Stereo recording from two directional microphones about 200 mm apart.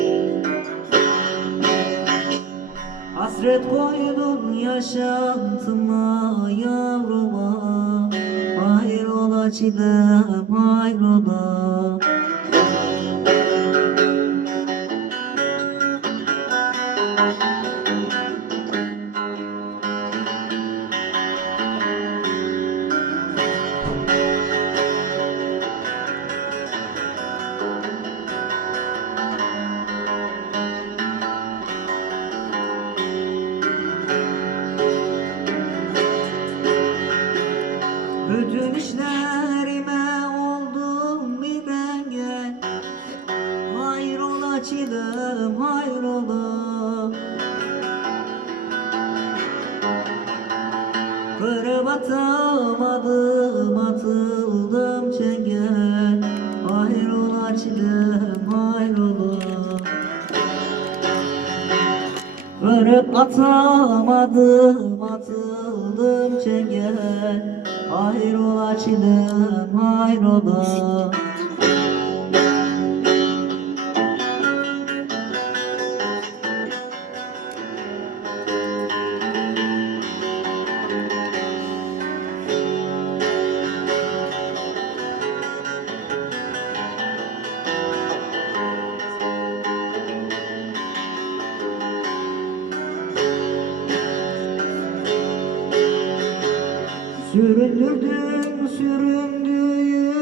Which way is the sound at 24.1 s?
45° right (ahead or behind).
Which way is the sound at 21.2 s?
45° right (ahead or behind).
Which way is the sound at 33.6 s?
45° right (ahead or behind).